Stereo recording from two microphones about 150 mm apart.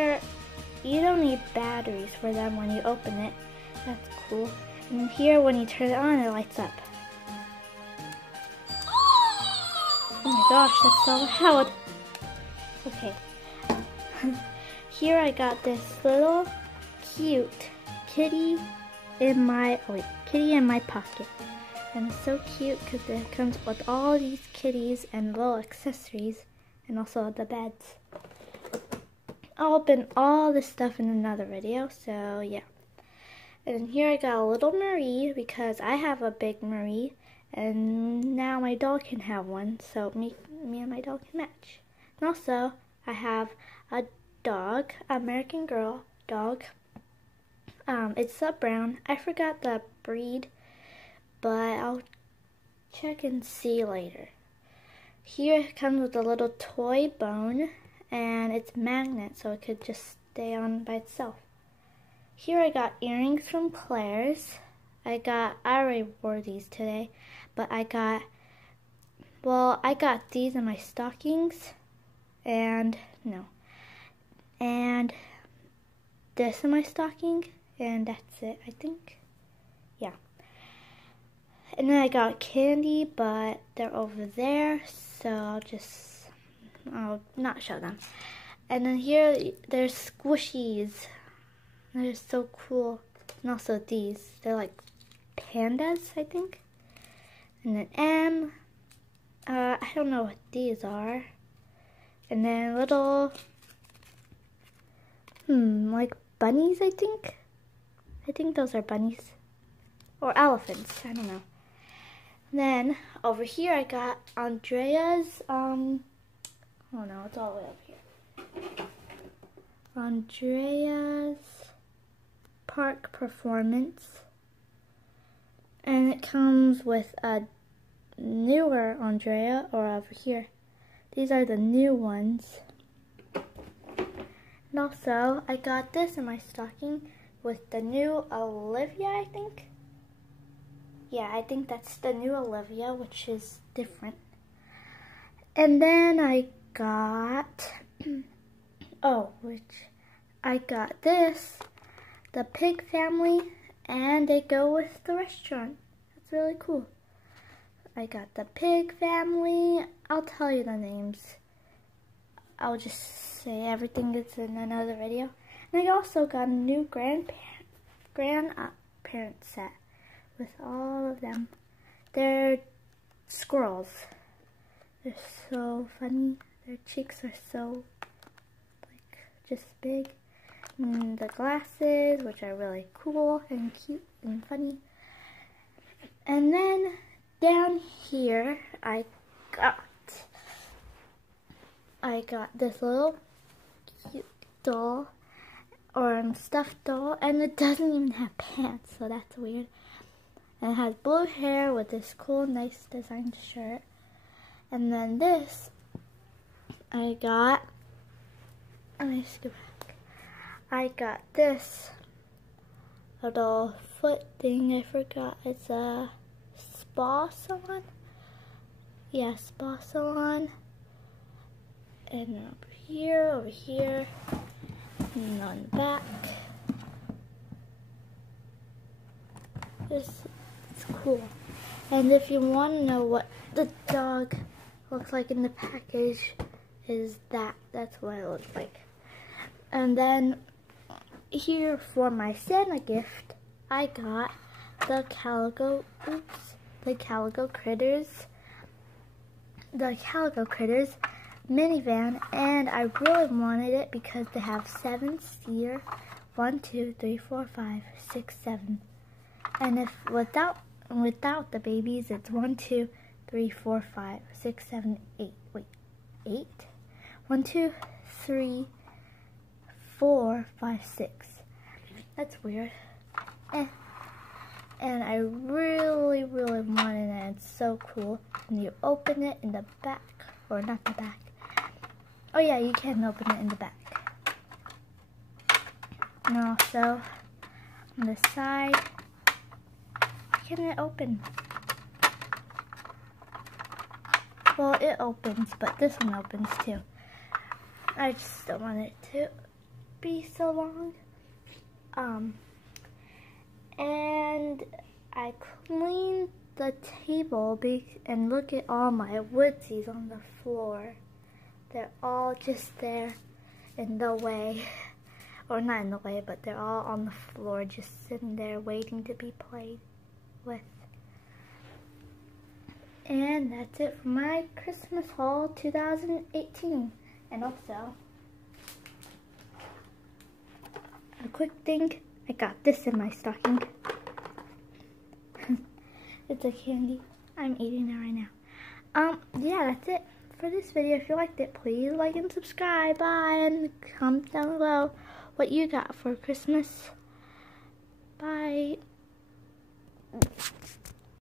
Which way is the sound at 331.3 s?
10° left (ahead or behind).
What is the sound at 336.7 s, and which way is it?
A woman's voice, 35° left (ahead or behind).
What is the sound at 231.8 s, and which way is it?
A woman's voice, 35° left (ahead or behind).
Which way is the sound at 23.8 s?
5° right (ahead or behind).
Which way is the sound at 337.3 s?
10° left (ahead or behind).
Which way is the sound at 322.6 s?
10° left (ahead or behind).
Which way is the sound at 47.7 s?
Centre (ahead or behind).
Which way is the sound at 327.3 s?
5° left (ahead or behind).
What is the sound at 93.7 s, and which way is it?
Speech, centre (ahead or behind).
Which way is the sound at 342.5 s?
15° right (ahead or behind).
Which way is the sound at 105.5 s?
15° left (ahead or behind).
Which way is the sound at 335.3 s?
15° left (ahead or behind).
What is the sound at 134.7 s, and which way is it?
A woman's voice, 5° left (ahead or behind).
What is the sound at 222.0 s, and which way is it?
A woman's voice, 35° left (ahead or behind).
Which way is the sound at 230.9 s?
20° left (ahead or behind).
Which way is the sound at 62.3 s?
Centre (ahead or behind).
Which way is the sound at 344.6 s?
5° right (ahead or behind).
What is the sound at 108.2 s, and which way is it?
Speech, 5° left (ahead or behind).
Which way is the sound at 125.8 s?
35° right (ahead or behind).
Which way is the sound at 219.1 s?
30° left (ahead or behind).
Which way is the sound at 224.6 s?
35° left (ahead or behind).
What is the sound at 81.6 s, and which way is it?
Speech, centre (ahead or behind).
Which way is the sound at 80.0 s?
10° left (ahead or behind).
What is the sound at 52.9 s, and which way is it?
Speech, 20° left (ahead or behind).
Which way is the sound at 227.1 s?
15° left (ahead or behind).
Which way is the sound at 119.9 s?
35° right (ahead or behind).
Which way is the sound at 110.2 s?
10° left (ahead or behind).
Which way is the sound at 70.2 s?
Centre (ahead or behind).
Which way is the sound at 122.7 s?
25° right (ahead or behind).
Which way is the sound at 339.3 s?
15° left (ahead or behind).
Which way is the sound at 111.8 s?
Centre (ahead or behind).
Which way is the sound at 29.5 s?
Centre (ahead or behind).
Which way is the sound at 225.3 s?
40° left (ahead or behind).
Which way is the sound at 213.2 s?
30° left (ahead or behind).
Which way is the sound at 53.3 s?
Centre (ahead or behind).